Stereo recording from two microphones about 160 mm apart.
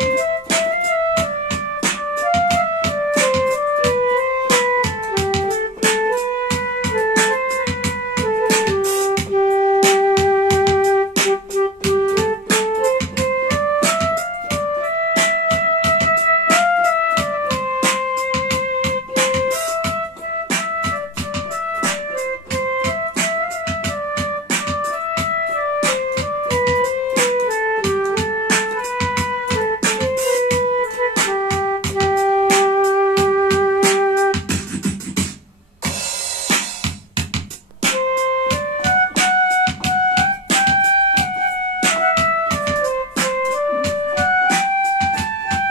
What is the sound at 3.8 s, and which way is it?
Music, 35° right (ahead or behind).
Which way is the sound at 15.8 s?
45° right (ahead or behind).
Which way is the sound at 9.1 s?
50° right (ahead or behind).